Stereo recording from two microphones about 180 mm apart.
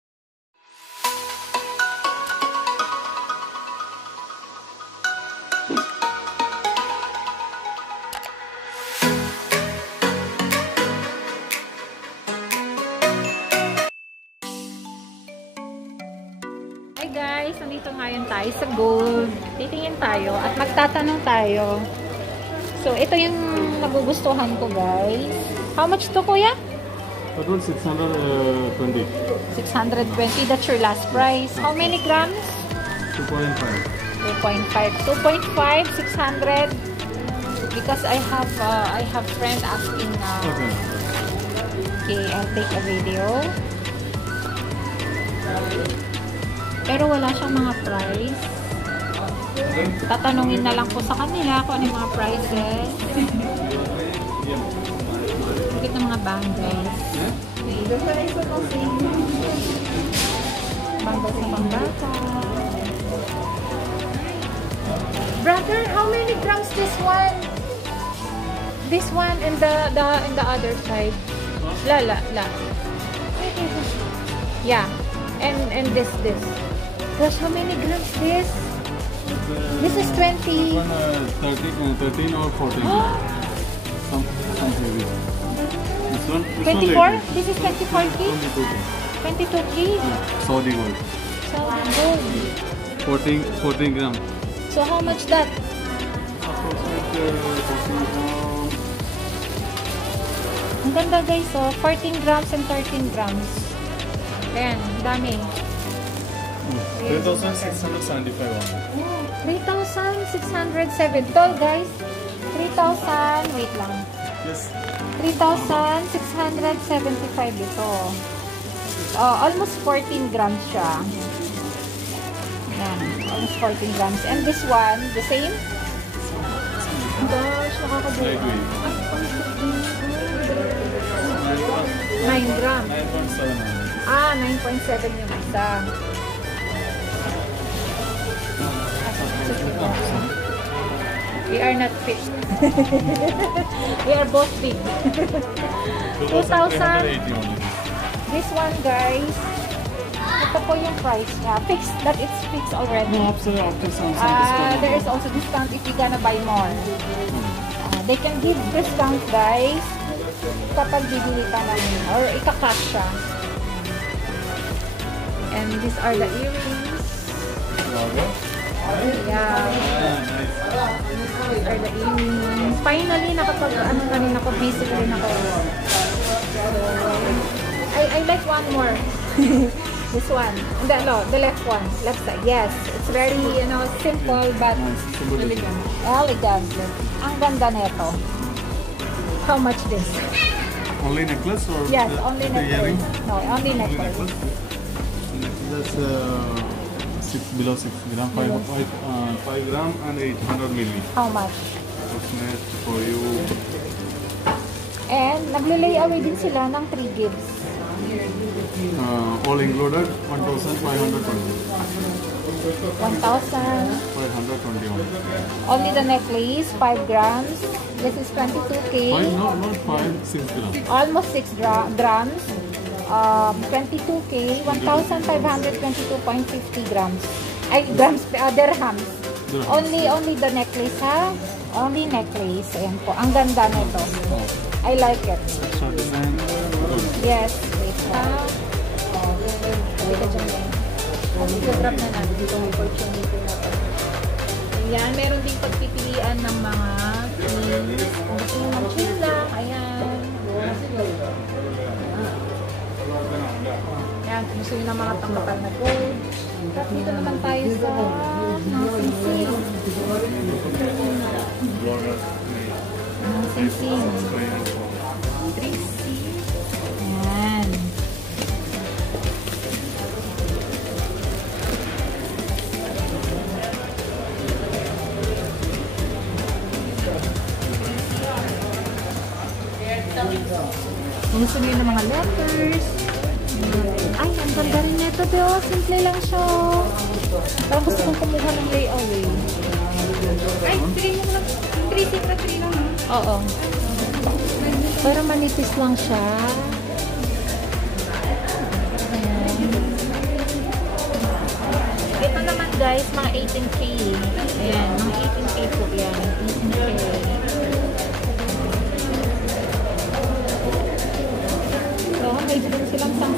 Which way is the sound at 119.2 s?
10° right (ahead or behind).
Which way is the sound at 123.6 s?
5° right (ahead or behind).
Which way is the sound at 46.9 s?
5° right (ahead or behind).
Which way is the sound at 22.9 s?
15° right (ahead or behind).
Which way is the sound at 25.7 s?
5° right (ahead or behind).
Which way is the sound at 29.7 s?
15° right (ahead or behind).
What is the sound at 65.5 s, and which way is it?
Speech, 10° right (ahead or behind).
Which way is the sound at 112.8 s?
5° right (ahead or behind).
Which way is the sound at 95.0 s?
20° right (ahead or behind).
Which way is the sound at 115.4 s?
5° right (ahead or behind).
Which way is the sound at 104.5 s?
Centre (ahead or behind).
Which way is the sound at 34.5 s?
5° right (ahead or behind).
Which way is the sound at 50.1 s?
5° right (ahead or behind).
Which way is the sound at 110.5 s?
Centre (ahead or behind).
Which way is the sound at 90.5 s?
Centre (ahead or behind).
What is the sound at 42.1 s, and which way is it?
Speech, centre (ahead or behind).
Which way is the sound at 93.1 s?
Centre (ahead or behind).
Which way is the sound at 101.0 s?
Centre (ahead or behind).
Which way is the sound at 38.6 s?
5° right (ahead or behind).